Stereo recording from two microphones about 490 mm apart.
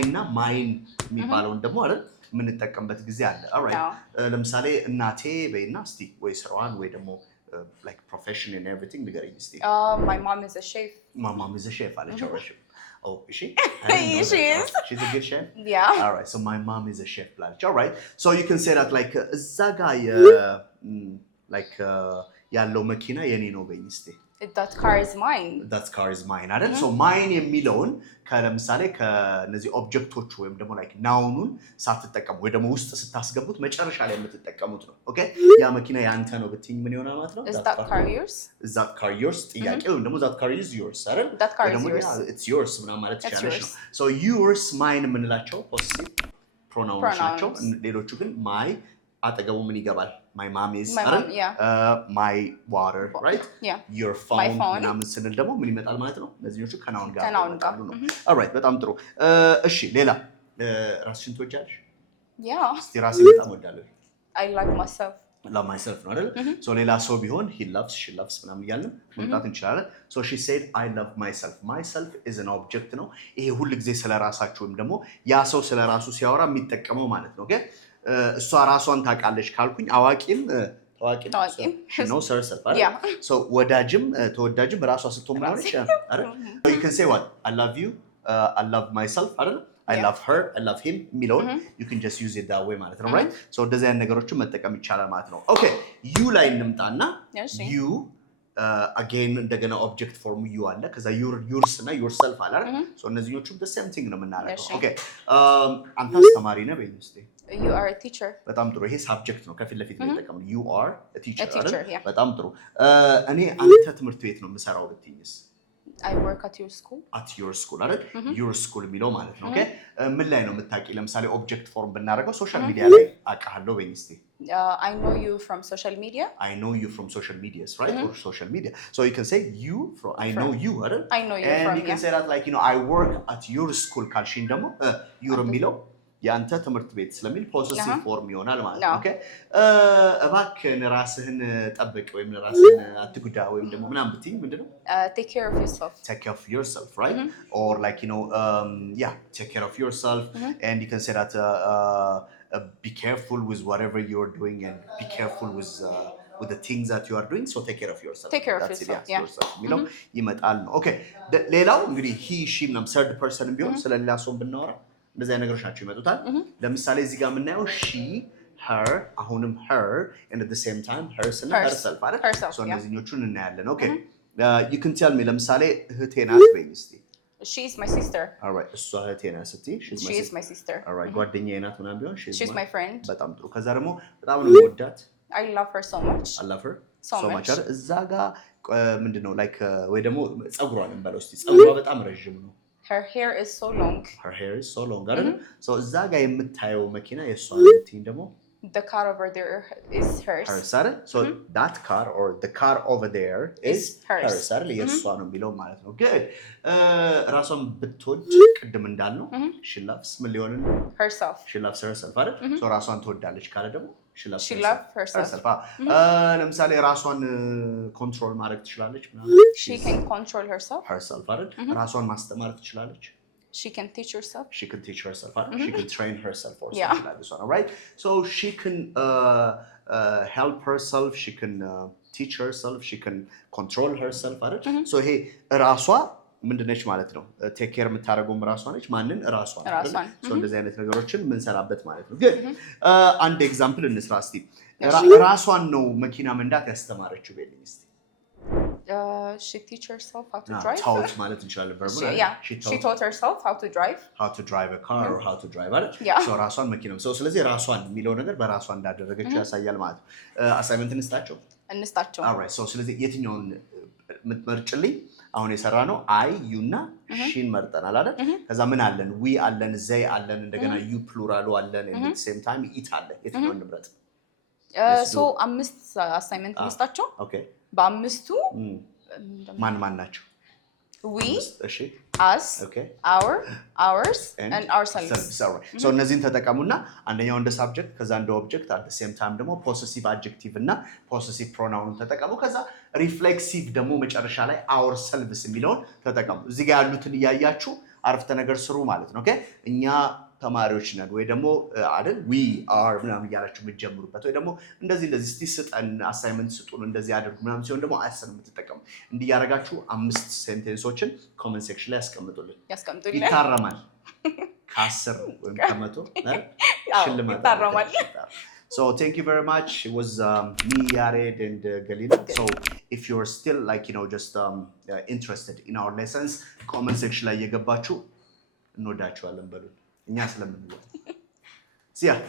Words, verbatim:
እና ማይን የሚባለው ደግሞ አይደል የምንጠቀምበት ጊዜ አለ። ኦልራይት ለምሳሌ እናቴ በይና እስቲ ወይ ስራዋን ወይ ደግሞ like profession and everything ንገረኝ እስቲ። Oh, my mom is a chef. My mom is a chef አለች አውራሽ። Oh, is she? She is. She's a good chef? Yeah. All right, so my mom is a chef ብላለች። All right, so you can say that like እዛ ጋር like ያለው መኪና የኔ ነው በይኝ እስቲ። That car is mine. That car is mine አይደል? So mine የሚለውን ከለምሳሌ ከነዚህ ኦብጀክቶች ወይም ደግሞ like ናውኑን ሳትጠቀሙ ወይ ደግሞ ውስጥ ስታስገቡት መጨረሻ ላይ የምትጠቀሙት ነው። ኦኬ ያ መኪና ያንተ ነው ብትኝ ምን ይሆናል ማለት ነው? Is that car yours? Is that car yours? ጥያቄ ወይም ደግሞ that car is yours አይደል? That car is yours. It's yours ምናምን ማለት ይችላል ነው። So yours mine የምንላቸው possessive pronouns ናቸው። ሌሎቹ ግን my አጠገቡ ምን ይገባል? My mom is my, mom, yeah. uh, my water, right? Yeah. Your phone. ምናምን ስንል ደግሞ ምን ይመጣል ማለት ነው? ለዚህኞቹ ከናውን ጋር ይመጣሉ ነው። All right, በጣም ጥሩ። እሺ ሌላ ራስሽን ትወጃለሽ? Yeah. እስቲ ራስሽን በጣም ወዳለሁ። I like myself. love myself ነው አይደል? So ሌላ ሰው ቢሆን he loves, she loves ምናምን እያልን መምጣት እንችላለን። So she said I love myself. Myself is an object ነው። ይሄ ሁሉ ጊዜ ስለራሳችሁ ወይም ደግሞ ያ ሰው ስለራሱ ሲያወራ የሚጠቀመው ማለት ነው። Okay? እሷ ራሷን ታውቃለች ካልኩኝ አዋቂም ታዋቂም ነው ሰርሰል አይደል? So ወዳጅም ተወዳጅም ራሷ ስትሆን ማለት ይችላል አይደል? So you can say what? I love you, uh, I love myself አይደል? I love her, I love him የሚለውን you can just use it that way ማለት ነው, right? So እንደዚህ አይነት ነገሮችን መጠቀም ይቻላል ማለት ነው። Okay, you ላይ እንምጣና you uh, again እንደገና object form you አለ ከዛ your yours እና yourself አለ አይደል? So እነዚህኞቹም the same thing ነው የምናደርገው። Okay, um አንተ አስተማሪ ነህ በይኝ እስቲ። You are a teacher. በጣም ጥሩ። ይሄ ሳብጀክት ነው ከፊት ለፊት የሚጠቀመው you are a teacher አይደል? በጣም ጥሩ። እኔ አንተ ትምህርት ቤት ነው የምሰራው ብትይኝስ? I work at your school. At your school አይደል? Your school የሚለው ማለት ነው። Okay, ምን ላይ ነው የምታውቂ? ለምሳሌ ኦብጀክት ፎርም ብናደርገው ሶሻል ሚዲያ ላይ አውቃለሁ በይኝ እስቲ። I know you from social media. I know you from social medias, right? Mm-hmm. Or social media. So you can say you from I know you, right? I know you and from. And you can yeah. say that like you know I work at your school ካልሽኝ ደግሞ your የሚለው ያንተ ትምህርት ቤት ስለሚል ፖሰሲቭ ፎርም ይሆናል ማለት ነው። ኦኬ እባክህን ራስህን ጠብቅ ወይም ራስህን አትጉዳ ወይም ደግሞ ምናምን ብትይ ምንድነው? Take care of yourself. Take care of yourself, right? Mm-hmm. Or like you know um yeah, take care of yourself mm-hmm. and you can say that uh, uh, uh be careful with whatever you're doing and be careful with uh, with the things that you are doing, so take care of yourself. Take care That's of yourself. It, yeah. yourself. You know ይመጣል ነው። ኦኬ ሌላው እንግዲህ he she እና third person ቢሆን ስለሌላ ሰው ብናወራ እንደዚህ አይነት ነገሮች ናቸው ይመጡታል። ለምሳሌ እዚህ ጋር የምናየው she, her, አሁንም her and at the same time hers and herself አይደል? So እነዚህኞቹን እናያለን። ኦኬ you can tell me ለምሳሌ እህቴ ናት በይኝ እስቲ። She's my sister. All right. እሷ እህቴ ናት ስትይ she is my sister. All right. ጓደኛዬ ናት ምናምን ቢሆን she's my friend. በጣም ጥሩ። ከዛ ደግሞ በጣም ነው የምወዳት. I love her so much. I love her so, so much. እዛ ጋር ምንድነው like ወይ ደግሞ ጸጉሯን እንበለው እስቲ ጸጉሯ በጣም ረጅም ነው. Her hair is so long. Her hair is so long. አይደል? So እዛ ጋር የምታየው መኪና የሷ ነው ደግሞ the car over there is hers. Hers, አይደል? So mm-hmm. that car or the car over there is, is hers. Hers, አይደል? የሷ ነው የሚለው ማለት ነው. Good. ራሷን ብትወድ ቅድም እንዳልነው she loves ምን ሊሆን ነው? Herself. She loves herself, አይደል? So ራሷን ትወዳለች ካለ ደግሞ she loves she herself. She loves herself. ለምሳሌ ራሷን ኮንትሮል ማድረግ ትችላለች ምናምን. She can control herself. Herself, አይደል? ራሷን ማስተማር ትችላለች. She can teach herself. She can teach herself. Right? Mm-hmm. She can train herself or something yeah. like this one. All right. So she can uh, uh, help herself. She can uh, teach herself. She can control herself. Right? Mm-hmm. So hey, raswa ምንድነች ማለት ነው? ቴክ ኬር የምታረገው ራሷ ነች። ማንን? ራሷ ነች። So እንደዚህ አይነት ነገሮችን ምን ሰራበት ማለት ነው። ግን አንድ ኤግዛምፕል እንስራ እስቲ። ራሷን ነው መኪና መንዳት ያስተማረችው በልኝ እስቲ። Uh, she teach herself how to no, drive. Taught ማለት እንችላለን verb. She, yeah. She taught, she taught herself how to drive. How to drive a car mm-hmm. or how to drive አይደል? Yeah. So ራሷን መኪናው so ስለዚህ ራሷን የሚለው ነገር በራሷ እንዳደረገችው ያሳያል ማለት ነው። አሳይመንት እንስጣቸው እንስጣቸው። All right. So ስለዚህ የትኛውን ምትመርጭልኝ አሁን የሰራ ነው I you እና sheን መርጠናል አይደል? ከዛ ምን አለን? we አለን they አለን እንደገና you plural አለን and at the same time it አለ። የትኛውን እንምረጥ? Uh, so አምስት አሳይመንት እንስጣቸው። Okay. በአምስቱ ማን ማን ናቸው? we እሺ us okay our ours and, and ourselves. Sorry. So እነዚህን ተጠቀሙና አንደኛው እንደ subject ከዛ እንደ object at the same time ደግሞ possessive adjective እና possessive pronoun ተጠቀሙ። ከዛ reflexive ደግሞ መጨረሻ ላይ ourselves የሚለውን ተጠቀሙ። እዚህ ጋር ያሉትን እያያችሁ አረፍተ ነገር ስሩ ማለት ነው። ኦኬ እኛ ተማሪዎች ነን ወይ ደግሞ አይደል we are ምናምን እያላችሁ የምትጀምሩበት ወይ ደግሞ እንደዚህ እንደዚህ እስቲ ስጠን አሳይመንት ስጡን እንደዚህ አድርጉ ምናምን ሲሆን ደግሞ አሰን የምትጠቀሙ እንዲህ ያረጋችሁ አምስት ሴንቴንሶችን ኮመንት ሴክሽን ላይ ያስቀምጡልን ያስቀምጡልን ይታረማል ከአስር ወይም ከመቶ ሽልማት ይታረማል So thank you very much. It was um, me, Yared, and uh, Galina. Okay. So if you're still like you know just um, uh, interested in our lessons, comment section ላይ የገባችሁ እንወዳችኋለን በሉ እኛ ስለምንወድ See ya.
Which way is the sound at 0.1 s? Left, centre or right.
Right.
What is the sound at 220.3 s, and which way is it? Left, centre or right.
A woman's voice, left.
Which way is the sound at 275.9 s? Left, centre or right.
Left.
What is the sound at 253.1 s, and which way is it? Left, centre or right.
Speech, left.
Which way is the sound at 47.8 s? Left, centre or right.
Right.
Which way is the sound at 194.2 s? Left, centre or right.
Right.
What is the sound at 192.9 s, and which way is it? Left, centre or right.
A woman's voice, left.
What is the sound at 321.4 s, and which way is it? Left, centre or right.
Speech, centre.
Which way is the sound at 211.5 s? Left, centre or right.
Right.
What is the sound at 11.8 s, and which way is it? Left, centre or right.
Speech, right.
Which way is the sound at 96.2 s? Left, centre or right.
Right.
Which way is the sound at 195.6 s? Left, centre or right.
Right.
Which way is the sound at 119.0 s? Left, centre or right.
Right.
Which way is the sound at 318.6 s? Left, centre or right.
Right.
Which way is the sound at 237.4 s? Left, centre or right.
Right.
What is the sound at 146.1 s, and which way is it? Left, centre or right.
Speech, right.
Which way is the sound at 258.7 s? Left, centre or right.
Right.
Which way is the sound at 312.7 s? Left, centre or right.
Left.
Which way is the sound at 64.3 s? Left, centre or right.
Left.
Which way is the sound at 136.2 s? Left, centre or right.
Right.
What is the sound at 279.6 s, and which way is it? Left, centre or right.
Speech, right.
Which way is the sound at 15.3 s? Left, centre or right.
Right.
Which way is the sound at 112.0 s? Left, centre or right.
Right.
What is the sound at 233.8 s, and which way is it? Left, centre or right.
Speech, right.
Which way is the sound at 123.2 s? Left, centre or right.
Right.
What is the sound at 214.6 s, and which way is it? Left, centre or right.
A woman's voice, left.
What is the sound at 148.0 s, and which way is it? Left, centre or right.
Speech, right.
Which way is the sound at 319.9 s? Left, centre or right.
Right.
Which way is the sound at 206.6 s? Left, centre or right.
Right.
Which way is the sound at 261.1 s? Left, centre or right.
Right.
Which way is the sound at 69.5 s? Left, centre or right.
Right.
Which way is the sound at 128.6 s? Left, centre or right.
Right.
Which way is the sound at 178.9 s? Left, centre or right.
Right.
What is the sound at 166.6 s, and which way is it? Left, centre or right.
Speech, right.